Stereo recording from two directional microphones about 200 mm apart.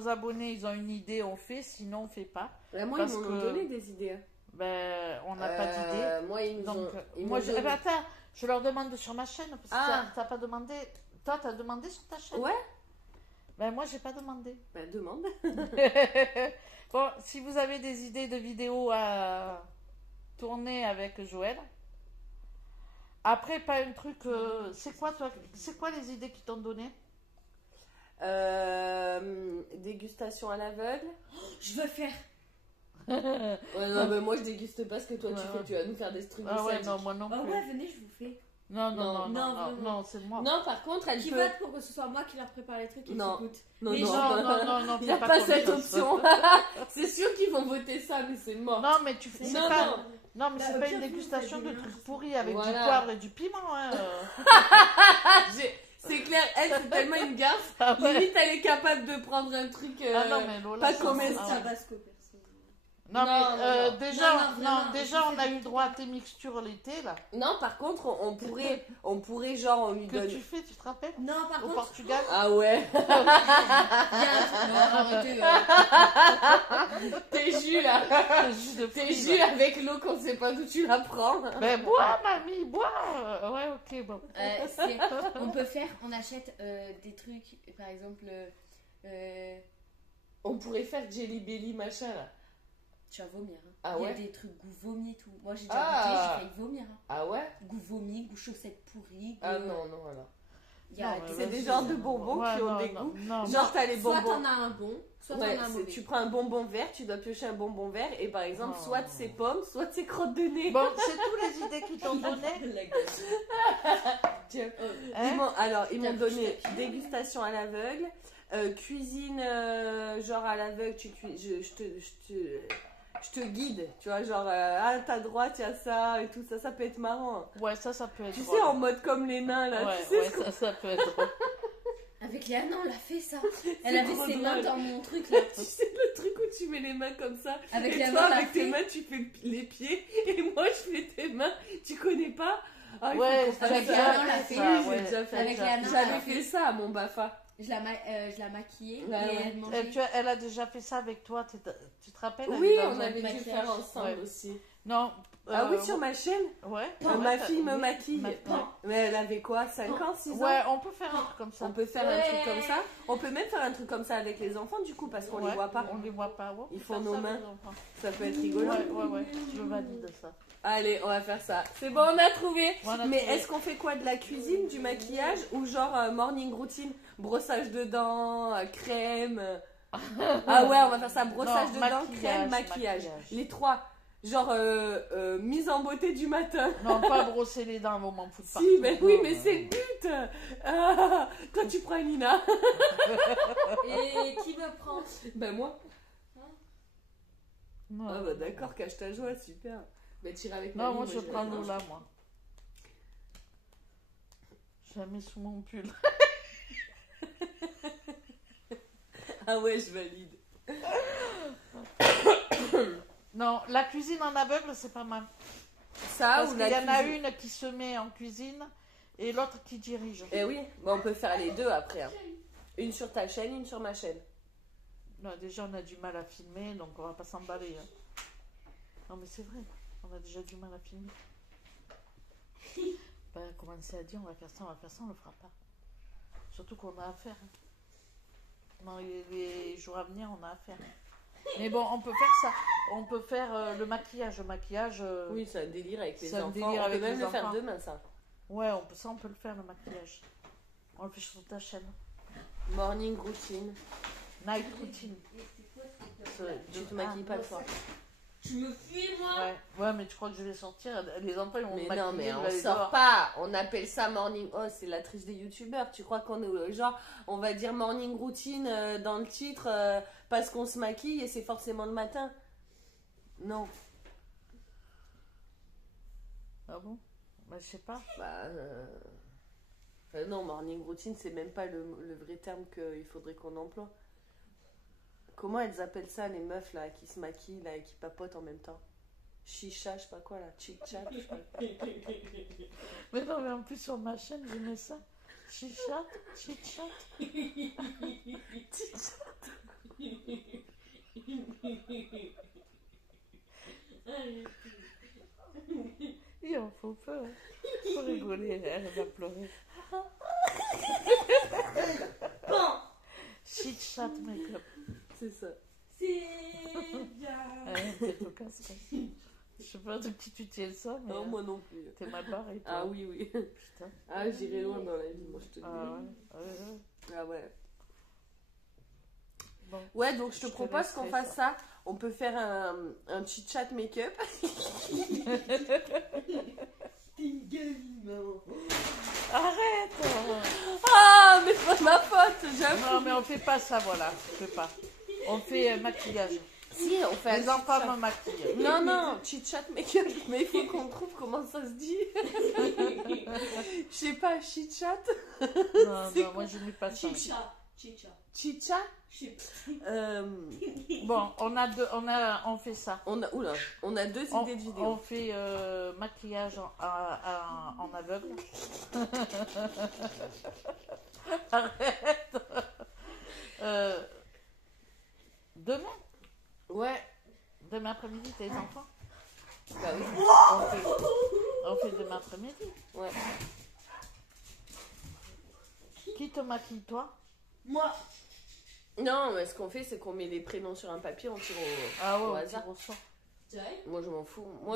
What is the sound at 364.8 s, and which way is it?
Speech, 10° left (ahead or behind).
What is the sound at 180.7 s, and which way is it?
Speech, 10° right (ahead or behind).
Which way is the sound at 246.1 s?
5° left (ahead or behind).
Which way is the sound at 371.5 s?
5° left (ahead or behind).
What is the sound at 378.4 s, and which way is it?
Speech, 10° left (ahead or behind).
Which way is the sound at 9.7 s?
15° right (ahead or behind).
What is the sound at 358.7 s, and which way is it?
A woman's voice, 10° right (ahead or behind).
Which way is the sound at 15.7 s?
10° left (ahead or behind).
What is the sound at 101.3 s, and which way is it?
Speech, 5° right (ahead or behind).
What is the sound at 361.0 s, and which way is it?
Speech, 10° left (ahead or behind).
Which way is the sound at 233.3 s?
10° left (ahead or behind).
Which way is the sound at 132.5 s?
55° right (ahead or behind).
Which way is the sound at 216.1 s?
10° right (ahead or behind).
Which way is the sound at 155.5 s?
10° right (ahead or behind).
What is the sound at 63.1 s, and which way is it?
Speech, centre (ahead or behind).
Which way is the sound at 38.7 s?
10° left (ahead or behind).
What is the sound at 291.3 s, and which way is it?
Speech, 10° left (ahead or behind).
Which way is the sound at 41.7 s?
35° right (ahead or behind).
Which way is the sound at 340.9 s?
5° right (ahead or behind).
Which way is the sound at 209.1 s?
10° right (ahead or behind).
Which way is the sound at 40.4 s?
15° right (ahead or behind).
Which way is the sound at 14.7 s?
10° right (ahead or behind).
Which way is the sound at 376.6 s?
5° right (ahead or behind).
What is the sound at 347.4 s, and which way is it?
Chuckle, 5° left (ahead or behind).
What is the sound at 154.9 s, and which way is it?
Speech, 10° left (ahead or behind).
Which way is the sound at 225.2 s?
5° left (ahead or behind).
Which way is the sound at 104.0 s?
35° right (ahead or behind).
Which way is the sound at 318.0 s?
10° left (ahead or behind).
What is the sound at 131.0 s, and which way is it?
Speech, 10° right (ahead or behind).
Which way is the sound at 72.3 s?
15° right (ahead or behind).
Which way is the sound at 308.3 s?
10° left (ahead or behind).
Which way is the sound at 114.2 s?
35° right (ahead or behind).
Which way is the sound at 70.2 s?
Centre (ahead or behind).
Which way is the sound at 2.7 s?
15° right (ahead or behind).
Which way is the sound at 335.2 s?
10° left (ahead or behind).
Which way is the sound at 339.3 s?
10° left (ahead or behind).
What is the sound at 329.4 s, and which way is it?
A woman's voice, 10° right (ahead or behind).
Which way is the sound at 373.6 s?
10° left (ahead or behind).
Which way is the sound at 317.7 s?
10° right (ahead or behind).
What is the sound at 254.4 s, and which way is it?
Speech, 5° left (ahead or behind).